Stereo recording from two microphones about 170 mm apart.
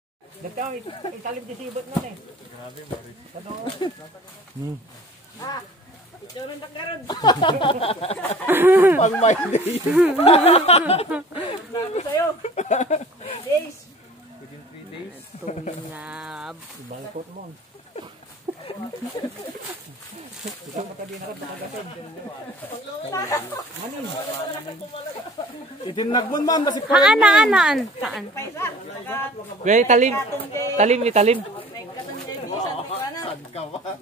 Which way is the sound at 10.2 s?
35° left (ahead or behind).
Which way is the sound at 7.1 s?
25° left (ahead or behind).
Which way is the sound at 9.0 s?
40° left (ahead or behind).